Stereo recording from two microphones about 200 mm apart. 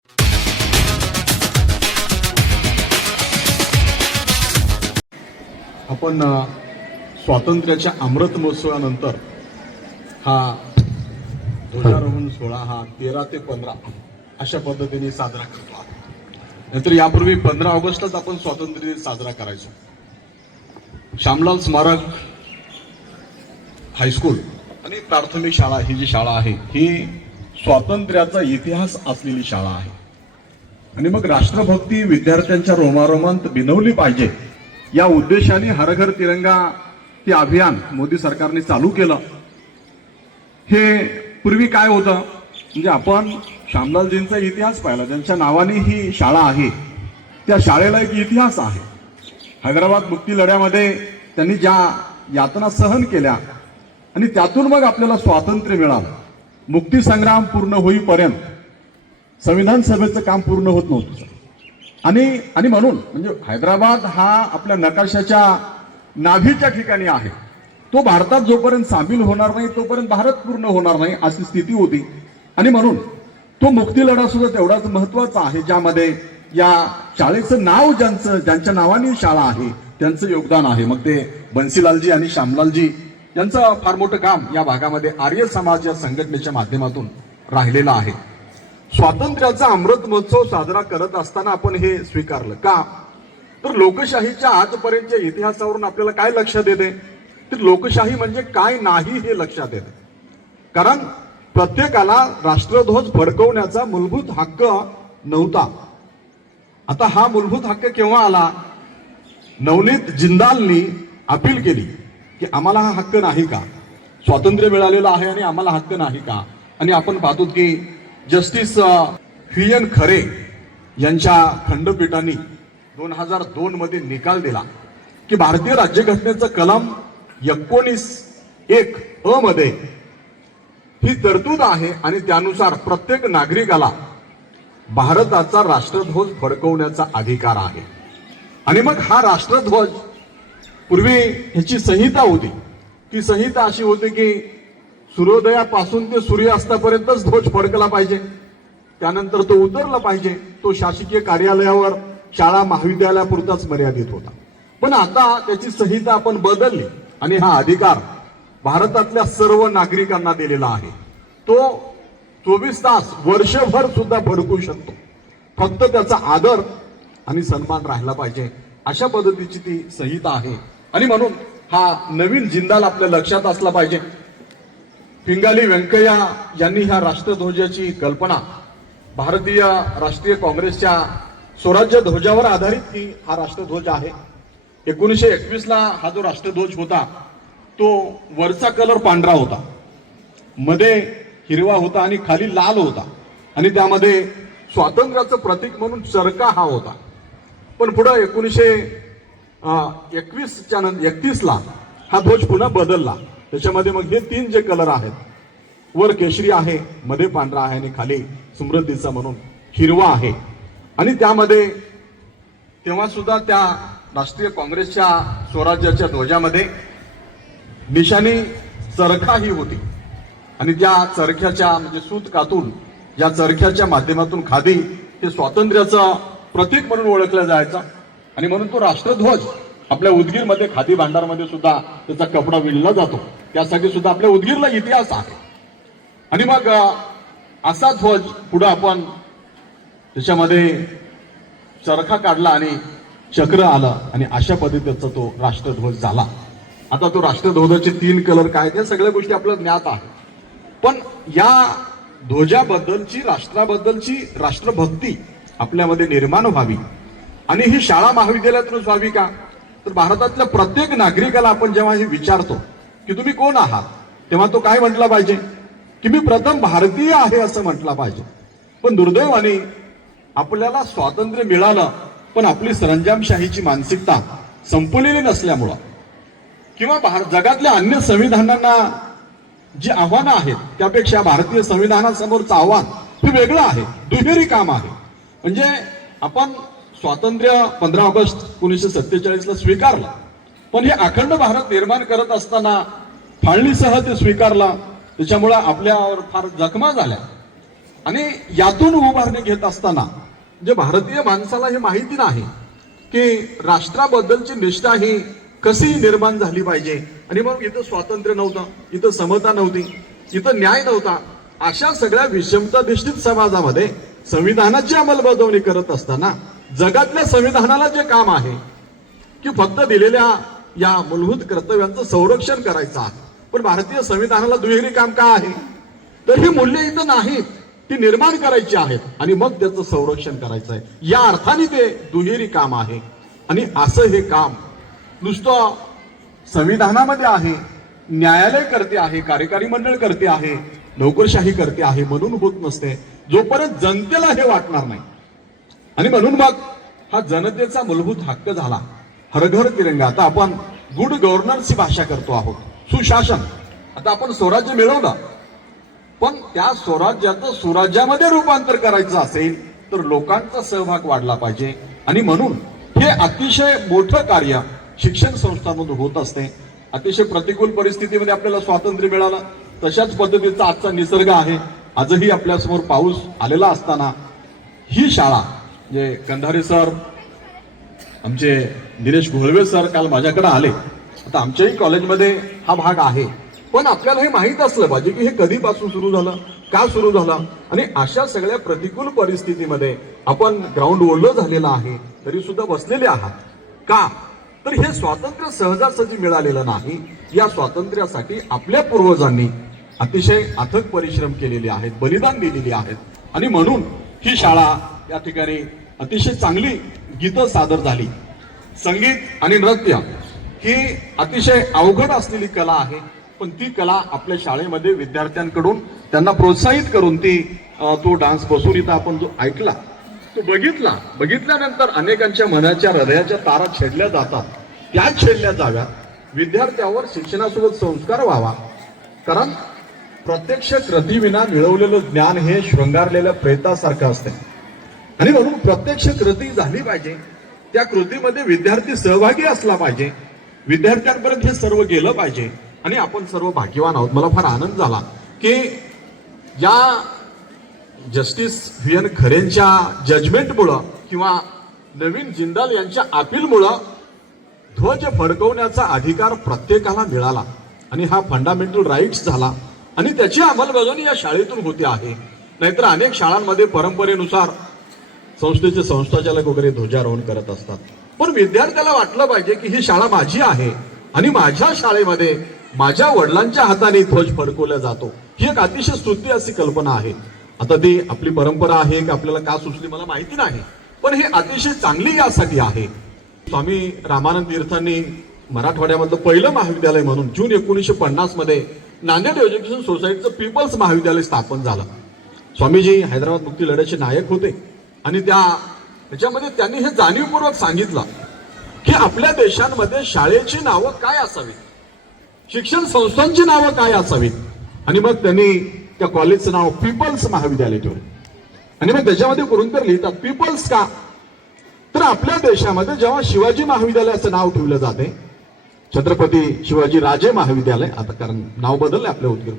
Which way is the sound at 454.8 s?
20° left (ahead or behind).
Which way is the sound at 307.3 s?
40° left (ahead or behind).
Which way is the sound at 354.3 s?
15° left (ahead or behind).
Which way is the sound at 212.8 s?
25° left (ahead or behind).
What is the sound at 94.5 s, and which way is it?
A man's voice, 20° left (ahead or behind).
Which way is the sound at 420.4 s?
70° right (ahead or behind).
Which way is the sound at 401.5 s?
30° left (ahead or behind).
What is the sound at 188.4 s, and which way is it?
A man's voice, 35° left (ahead or behind).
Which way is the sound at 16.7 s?
20° left (ahead or behind).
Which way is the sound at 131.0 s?
20° left (ahead or behind).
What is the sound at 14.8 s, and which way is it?
A man's voice, 15° left (ahead or behind).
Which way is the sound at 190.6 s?
30° left (ahead or behind).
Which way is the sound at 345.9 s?
30° left (ahead or behind).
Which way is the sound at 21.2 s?
20° left (ahead or behind).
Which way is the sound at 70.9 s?
35° left (ahead or behind).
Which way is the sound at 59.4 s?
40° left (ahead or behind).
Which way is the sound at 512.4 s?
20° left (ahead or behind).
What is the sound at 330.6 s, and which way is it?
A man's voice, 30° left (ahead or behind).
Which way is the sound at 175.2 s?
20° left (ahead or behind).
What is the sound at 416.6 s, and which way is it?
A man's voice, 35° right (ahead or behind).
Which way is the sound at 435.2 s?
55° left (ahead or behind).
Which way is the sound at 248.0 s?
20° left (ahead or behind).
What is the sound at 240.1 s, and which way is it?
A man's voice, 35° left (ahead or behind).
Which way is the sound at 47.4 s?
40° left (ahead or behind).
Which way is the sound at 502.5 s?
25° left (ahead or behind).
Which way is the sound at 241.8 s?
35° left (ahead or behind).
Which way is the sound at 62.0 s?
40° left (ahead or behind).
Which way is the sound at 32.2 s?
45° left (ahead or behind).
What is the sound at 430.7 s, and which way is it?
A man's voice, 25° left (ahead or behind).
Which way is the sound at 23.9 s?
15° left (ahead or behind).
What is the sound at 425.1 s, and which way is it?
A man's voice, 35° right (ahead or behind).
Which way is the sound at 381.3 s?
20° left (ahead or behind).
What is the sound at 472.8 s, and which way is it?
A man's voice, 25° left (ahead or behind).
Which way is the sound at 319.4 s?
35° left (ahead or behind).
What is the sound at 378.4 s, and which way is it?
A man's voice, 40° left (ahead or behind).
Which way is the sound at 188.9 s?
35° left (ahead or behind).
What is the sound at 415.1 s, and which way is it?
A man's voice, centre (ahead or behind).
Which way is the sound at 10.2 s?
15° left (ahead or behind).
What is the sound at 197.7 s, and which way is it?
A man's voice, 20° left (ahead or behind).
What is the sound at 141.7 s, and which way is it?
A man's voice, 20° left (ahead or behind).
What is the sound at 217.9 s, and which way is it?
A man's voice, 20° left (ahead or behind).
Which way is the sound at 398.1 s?
20° left (ahead or behind).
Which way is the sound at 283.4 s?
30° left (ahead or behind).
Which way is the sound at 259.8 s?
25° left (ahead or behind).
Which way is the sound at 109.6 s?
20° left (ahead or behind).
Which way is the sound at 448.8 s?
25° left (ahead or behind).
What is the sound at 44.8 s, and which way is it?
A man's voice, 40° left (ahead or behind).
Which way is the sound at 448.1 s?
25° left (ahead or behind).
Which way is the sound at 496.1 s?
25° left (ahead or behind).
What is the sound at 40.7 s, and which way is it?
A man's voice, 50° left (ahead or behind).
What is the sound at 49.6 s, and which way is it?
A man's voice, 40° left (ahead or behind).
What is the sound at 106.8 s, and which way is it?
A man's voice, 25° left (ahead or behind).